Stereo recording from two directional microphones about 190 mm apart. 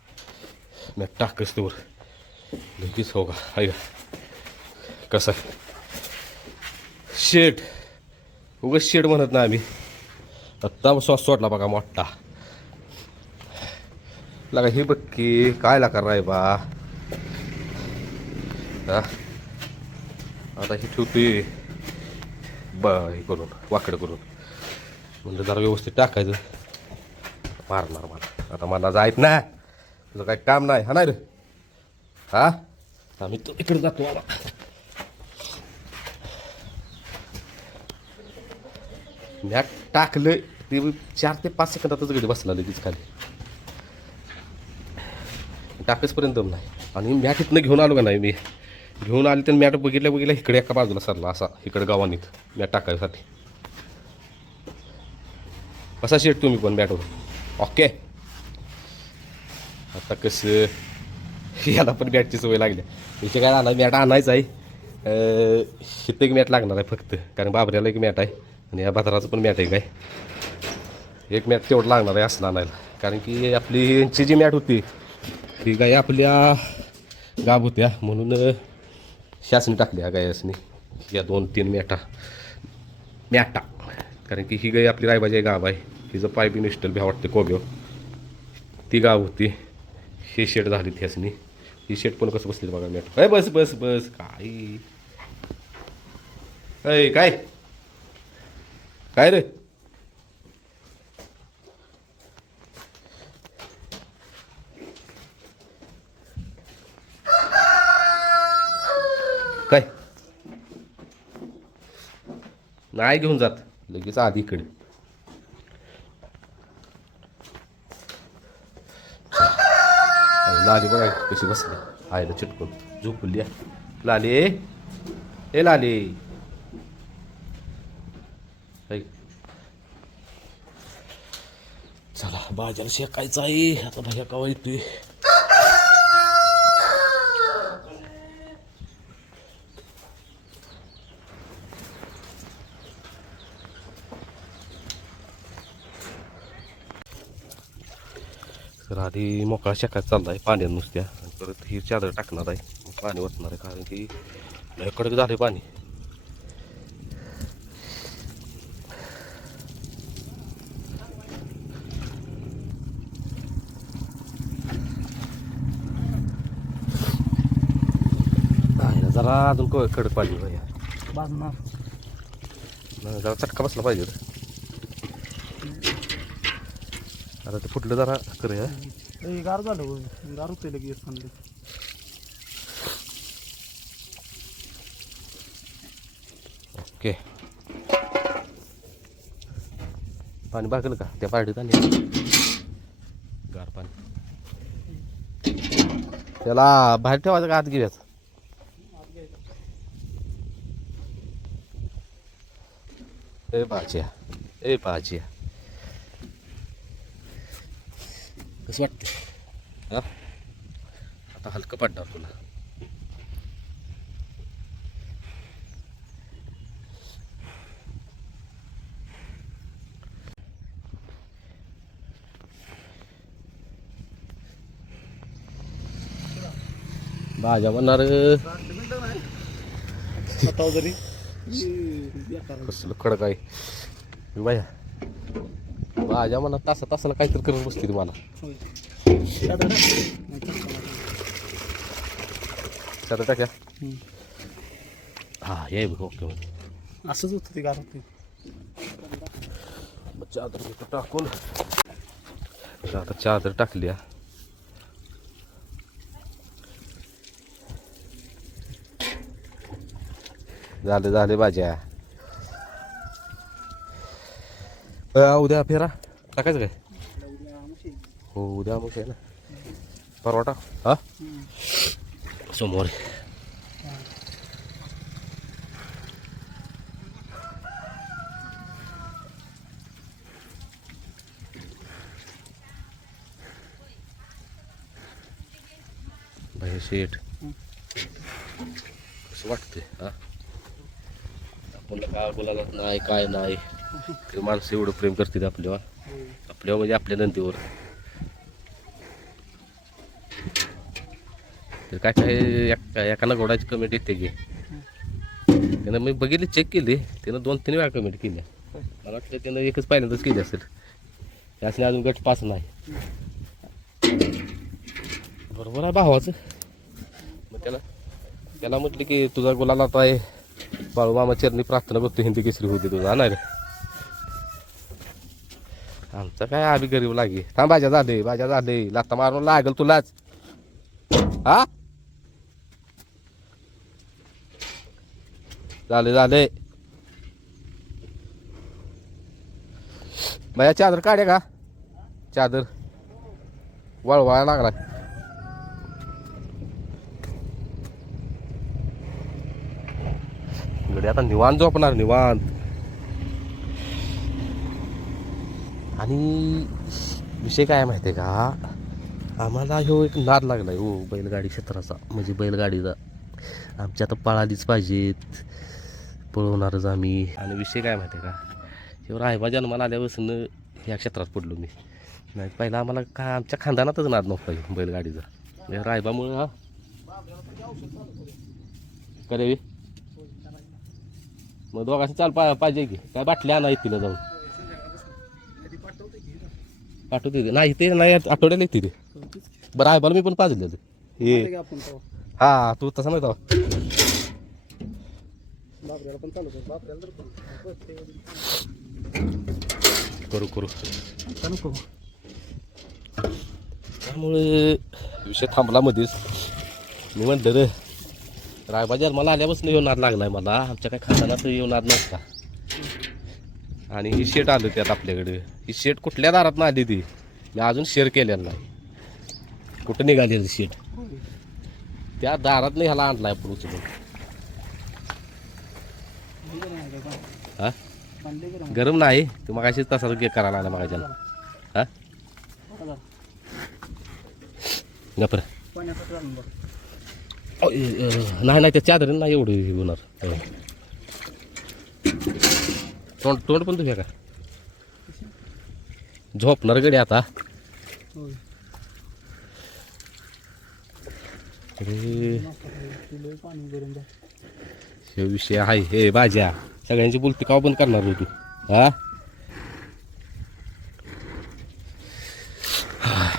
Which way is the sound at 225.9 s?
55° left (ahead or behind).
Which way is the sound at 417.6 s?
25° left (ahead or behind).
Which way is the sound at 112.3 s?
5° left (ahead or behind).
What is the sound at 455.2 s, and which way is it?
Speech, 25° left (ahead or behind).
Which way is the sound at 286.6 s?
20° left (ahead or behind).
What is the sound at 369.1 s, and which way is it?
A man's voice, 25° left (ahead or behind).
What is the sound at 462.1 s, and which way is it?
Zipper, 20° left (ahead or behind).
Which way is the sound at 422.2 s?
25° left (ahead or behind).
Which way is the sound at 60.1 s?
15° left (ahead or behind).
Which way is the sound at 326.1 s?
5° left (ahead or behind).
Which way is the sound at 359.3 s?
35° left (ahead or behind).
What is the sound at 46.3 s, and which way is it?
Speech, 20° left (ahead or behind).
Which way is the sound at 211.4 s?
25° left (ahead or behind).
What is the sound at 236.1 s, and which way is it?
Speech, 20° left (ahead or behind).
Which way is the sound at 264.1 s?
5° left (ahead or behind).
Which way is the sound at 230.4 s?
40° left (ahead or behind).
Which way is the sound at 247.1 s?
60° left (ahead or behind).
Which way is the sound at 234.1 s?
10° left (ahead or behind).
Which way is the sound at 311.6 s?
40° left (ahead or behind).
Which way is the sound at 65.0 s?
25° left (ahead or behind).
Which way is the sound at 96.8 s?
10° left (ahead or behind).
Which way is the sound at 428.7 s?
25° left (ahead or behind).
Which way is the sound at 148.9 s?
Centre (ahead or behind).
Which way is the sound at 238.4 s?
50° left (ahead or behind).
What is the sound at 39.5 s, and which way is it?
A man's voice, 15° left (ahead or behind).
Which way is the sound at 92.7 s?
5° left (ahead or behind).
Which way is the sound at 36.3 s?
35° left (ahead or behind).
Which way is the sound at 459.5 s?
5° right (ahead or behind).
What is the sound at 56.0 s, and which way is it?
Speech, 15° left (ahead or behind).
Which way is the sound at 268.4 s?
15° left (ahead or behind).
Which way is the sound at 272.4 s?
40° left (ahead or behind).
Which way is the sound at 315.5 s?
25° left (ahead or behind).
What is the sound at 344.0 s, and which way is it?
Speech, 15° left (ahead or behind).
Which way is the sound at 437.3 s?
60° left (ahead or behind).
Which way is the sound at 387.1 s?
45° left (ahead or behind).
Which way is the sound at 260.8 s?
15° left (ahead or behind).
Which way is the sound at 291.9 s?
40° left (ahead or behind).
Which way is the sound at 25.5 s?
35° left (ahead or behind).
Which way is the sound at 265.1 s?
30° left (ahead or behind).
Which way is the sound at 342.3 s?
15° left (ahead or behind).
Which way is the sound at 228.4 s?
10° left (ahead or behind).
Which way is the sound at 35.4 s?
35° left (ahead or behind).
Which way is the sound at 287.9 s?
75° left (ahead or behind).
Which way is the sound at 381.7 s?
35° left (ahead or behind).